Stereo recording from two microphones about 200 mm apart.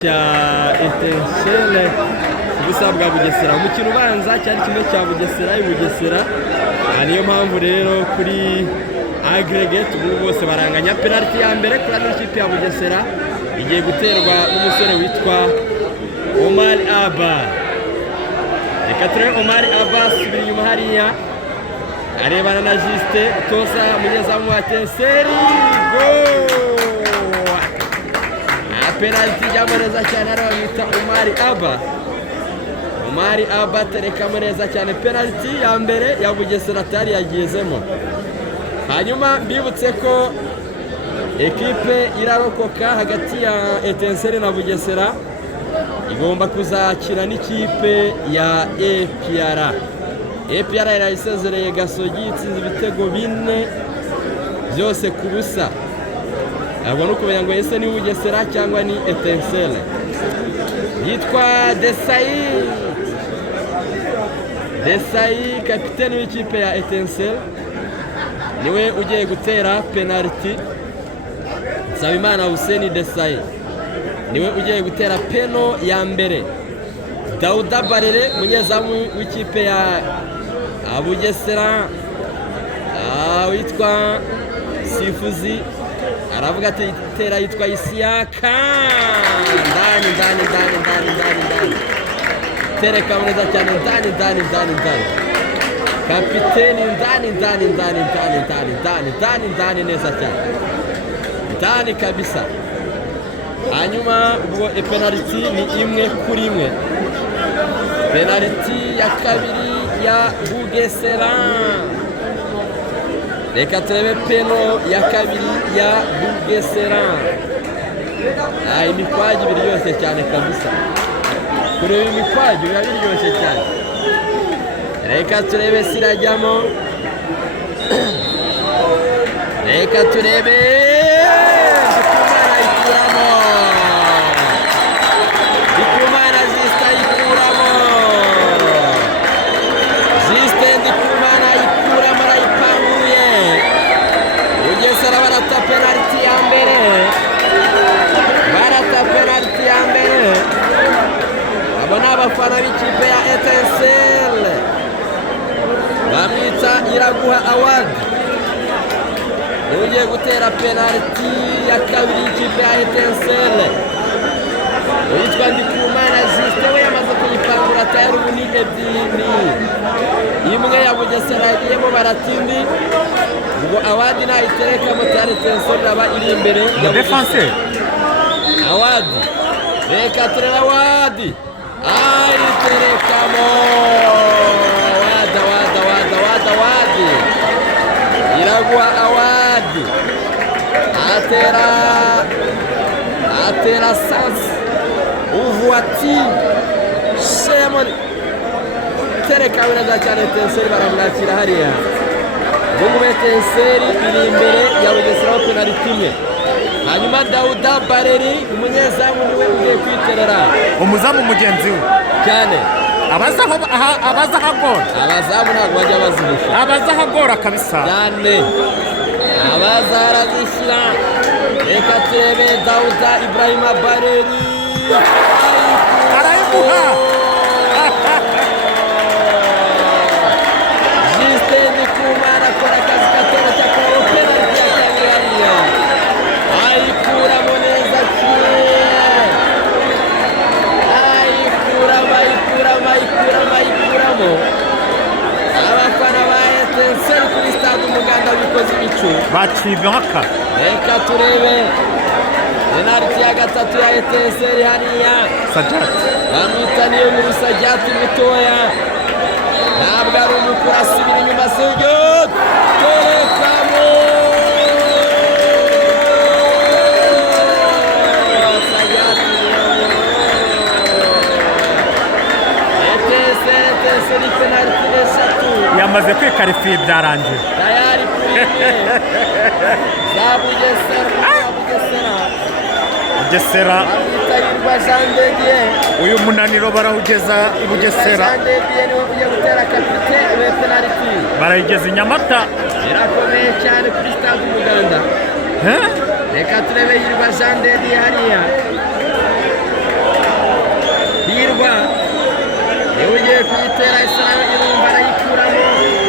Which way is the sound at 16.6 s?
40° left (ahead or behind).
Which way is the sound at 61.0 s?
35° left (ahead or behind).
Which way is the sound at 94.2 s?
30° left (ahead or behind).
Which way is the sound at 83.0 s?
30° left (ahead or behind).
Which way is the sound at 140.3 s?
30° left (ahead or behind).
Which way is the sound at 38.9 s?
30° left (ahead or behind).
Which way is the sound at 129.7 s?
30° left (ahead or behind).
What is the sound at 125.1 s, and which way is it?
Speech, 30° left (ahead or behind).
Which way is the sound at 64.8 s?
35° left (ahead or behind).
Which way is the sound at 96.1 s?
35° left (ahead or behind).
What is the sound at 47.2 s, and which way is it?
Speech, 30° left (ahead or behind).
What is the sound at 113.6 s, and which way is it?
Speech, 25° left (ahead or behind).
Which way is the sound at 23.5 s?
40° left (ahead or behind).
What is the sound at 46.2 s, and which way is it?
Speech, 35° left (ahead or behind).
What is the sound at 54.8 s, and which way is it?
Speech, 35° left (ahead or behind).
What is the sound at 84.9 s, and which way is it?
A man's voice, 35° left (ahead or behind).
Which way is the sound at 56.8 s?
30° left (ahead or behind).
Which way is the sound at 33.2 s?
35° left (ahead or behind).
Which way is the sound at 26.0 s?
40° left (ahead or behind).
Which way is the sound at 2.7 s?
40° left (ahead or behind).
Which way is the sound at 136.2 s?
30° left (ahead or behind).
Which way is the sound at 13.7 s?
40° left (ahead or behind).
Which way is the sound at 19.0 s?
40° left (ahead or behind).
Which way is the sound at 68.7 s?
30° left (ahead or behind).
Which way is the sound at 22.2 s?
35° left (ahead or behind).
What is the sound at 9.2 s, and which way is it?
A man's voice, 40° left (ahead or behind).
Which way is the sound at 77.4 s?
35° left (ahead or behind).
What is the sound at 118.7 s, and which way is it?
A man's voice, 30° left (ahead or behind).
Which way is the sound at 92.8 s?
30° left (ahead or behind).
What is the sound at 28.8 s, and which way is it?
Speech, 35° left (ahead or behind).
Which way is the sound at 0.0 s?
40° left (ahead or behind).